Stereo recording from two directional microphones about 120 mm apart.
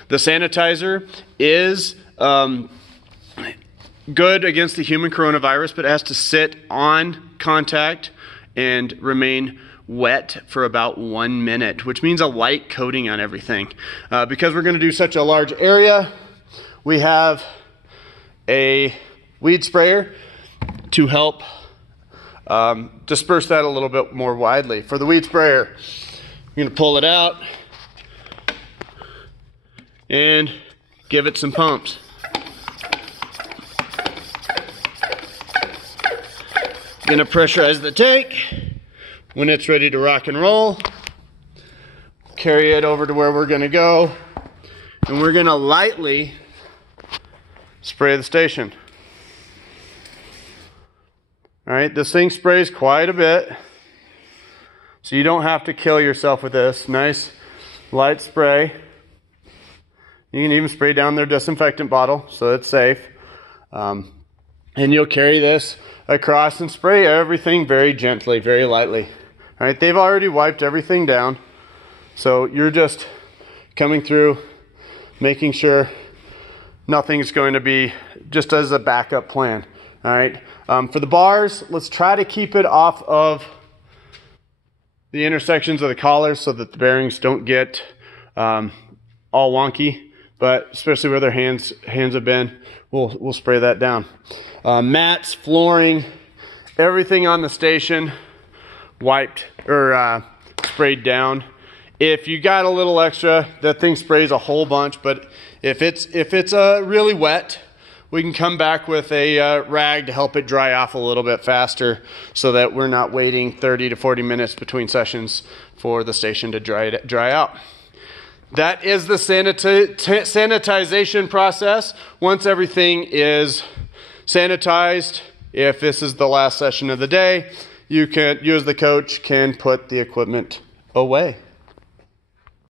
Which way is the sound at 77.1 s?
45° right (ahead or behind).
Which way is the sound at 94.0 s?
40° right (ahead or behind).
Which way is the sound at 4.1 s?
10° right (ahead or behind).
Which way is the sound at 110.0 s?
30° right (ahead or behind).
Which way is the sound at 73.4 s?
45° right (ahead or behind).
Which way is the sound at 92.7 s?
60° right (ahead or behind).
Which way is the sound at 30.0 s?
55° right (ahead or behind).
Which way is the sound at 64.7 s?
45° right (ahead or behind).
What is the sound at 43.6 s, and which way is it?
Speech, 70° right (ahead or behind).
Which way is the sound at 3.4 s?
10° right (ahead or behind).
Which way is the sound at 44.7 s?
60° right (ahead or behind).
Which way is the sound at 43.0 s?
45° right (ahead or behind).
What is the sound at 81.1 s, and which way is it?
Speech, 35° right (ahead or behind).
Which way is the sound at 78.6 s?
35° right (ahead or behind).